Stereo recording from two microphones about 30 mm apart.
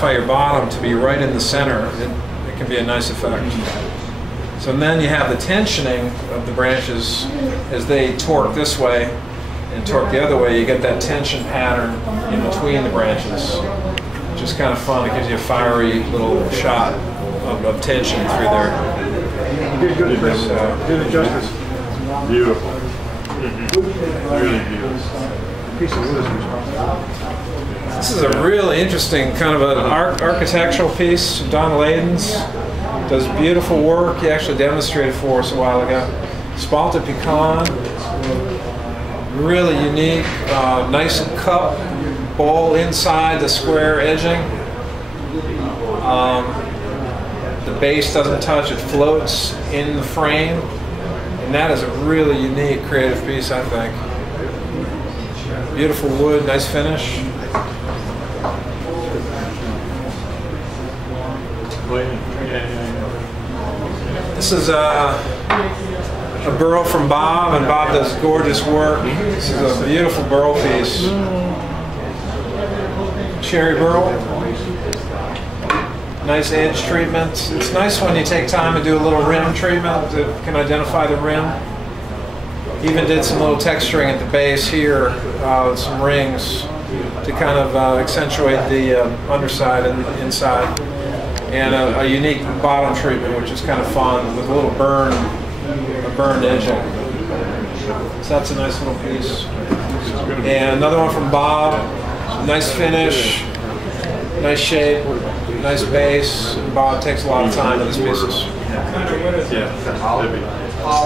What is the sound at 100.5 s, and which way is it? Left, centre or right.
Speech, centre.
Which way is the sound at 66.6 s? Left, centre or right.
Centre.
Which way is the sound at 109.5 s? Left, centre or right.
Centre.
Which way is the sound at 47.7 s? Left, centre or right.
Centre.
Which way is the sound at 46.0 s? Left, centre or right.
Centre.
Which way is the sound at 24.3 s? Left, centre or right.
Centre.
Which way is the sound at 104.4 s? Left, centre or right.
Centre.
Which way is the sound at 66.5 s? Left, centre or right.
Centre.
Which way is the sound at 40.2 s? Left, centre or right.
Centre.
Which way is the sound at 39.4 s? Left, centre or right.
Centre.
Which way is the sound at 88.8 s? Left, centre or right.
Centre.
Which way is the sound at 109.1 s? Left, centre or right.
Centre.